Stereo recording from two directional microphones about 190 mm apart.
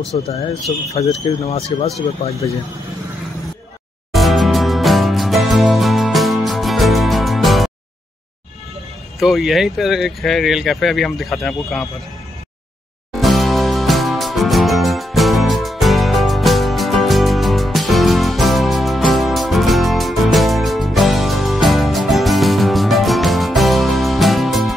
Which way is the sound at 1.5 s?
35° left (ahead or behind).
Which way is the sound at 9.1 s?
Centre (ahead or behind).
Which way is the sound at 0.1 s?
30° left (ahead or behind).